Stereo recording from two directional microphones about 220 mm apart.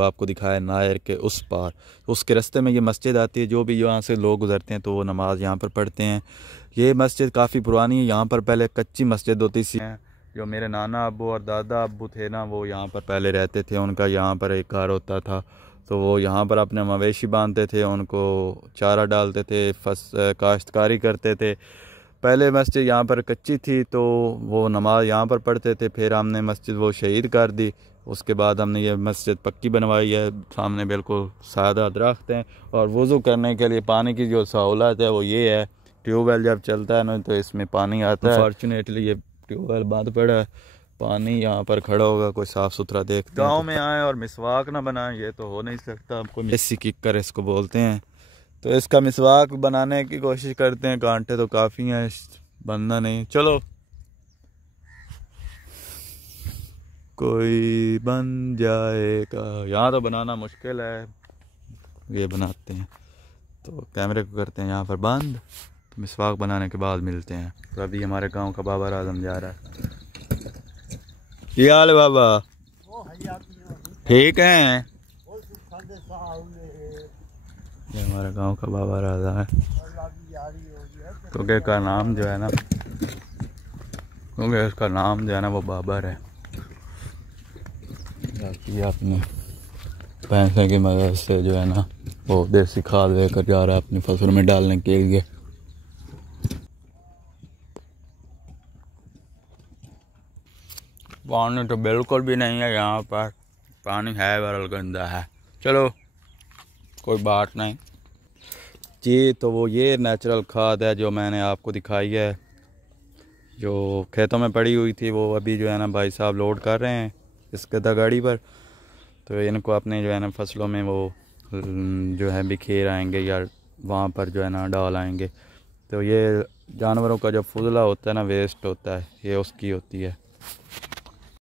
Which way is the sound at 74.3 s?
40° left (ahead or behind).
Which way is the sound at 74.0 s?
25° left (ahead or behind).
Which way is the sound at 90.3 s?
25° right (ahead or behind).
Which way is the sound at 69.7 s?
45° right (ahead or behind).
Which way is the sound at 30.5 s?
Centre (ahead or behind).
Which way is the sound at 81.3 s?
15° left (ahead or behind).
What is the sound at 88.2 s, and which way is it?
Pulleys, 45° left (ahead or behind).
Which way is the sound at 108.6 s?
15° right (ahead or behind).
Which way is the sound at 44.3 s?
15° left (ahead or behind).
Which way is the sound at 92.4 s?
15° right (ahead or behind).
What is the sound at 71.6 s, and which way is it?
Speech, 30° left (ahead or behind).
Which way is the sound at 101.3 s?
25° left (ahead or behind).